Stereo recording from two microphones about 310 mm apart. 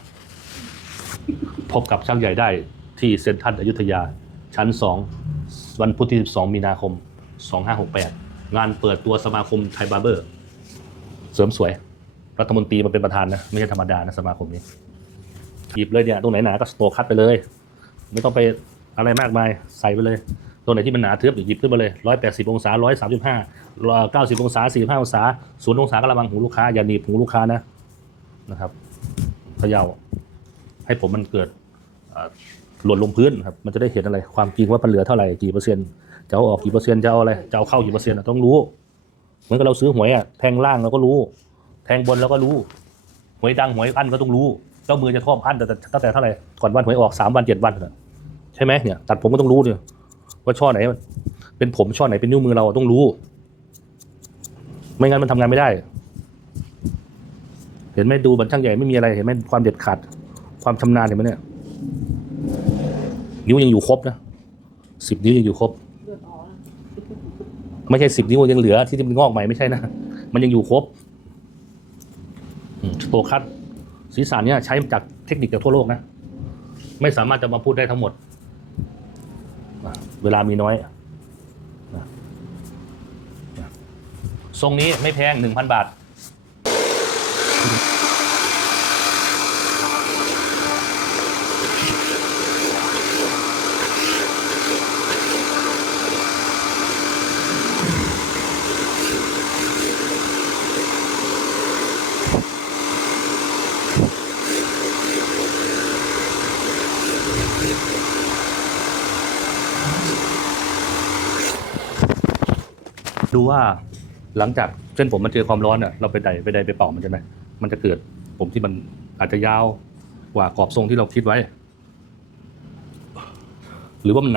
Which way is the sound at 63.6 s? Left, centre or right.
Centre.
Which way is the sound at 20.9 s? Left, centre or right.
Right.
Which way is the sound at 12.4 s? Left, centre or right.
Right.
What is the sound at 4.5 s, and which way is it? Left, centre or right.
Speech, centre.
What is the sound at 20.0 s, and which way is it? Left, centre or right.
Speech, right.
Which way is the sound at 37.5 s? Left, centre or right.
Right.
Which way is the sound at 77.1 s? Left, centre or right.
Right.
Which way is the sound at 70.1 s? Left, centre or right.
Centre.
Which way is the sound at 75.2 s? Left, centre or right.
Right.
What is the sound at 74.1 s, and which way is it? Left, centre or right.
Speech, centre.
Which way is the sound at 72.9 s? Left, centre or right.
Right.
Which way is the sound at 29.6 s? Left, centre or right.
Right.